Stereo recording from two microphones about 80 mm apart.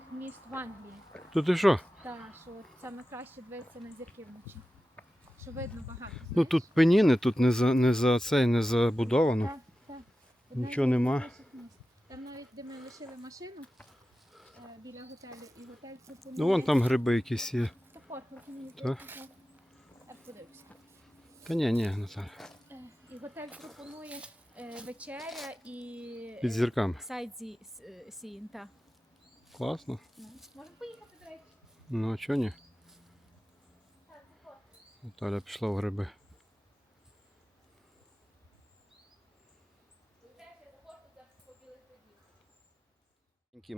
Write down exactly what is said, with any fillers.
міст в Англії. То ти що? Так, що саме краще дивитися на зірки вночі. Що видно багато. Знаєш? Ну тут пеніни, тут не за, не за цей, не забудовано. Так, так. Нічого нема. Там навіть, де ми лишили машину е, біля готелю, і готель це пеніни. Ну вон там гриби якісь є. Так. Та ні, ні, Наталя. І готель пропонує е, вечеря і під зірками. Сайт-сіїн, так. Класно. Ну, можемо поїхати, до речі. Ну, а чого ні? Наталя пішла в гриби.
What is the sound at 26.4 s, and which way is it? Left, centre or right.
A woman's voice, centre.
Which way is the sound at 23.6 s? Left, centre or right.
Centre.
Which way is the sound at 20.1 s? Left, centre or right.
Right.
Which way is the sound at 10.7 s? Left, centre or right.
Centre.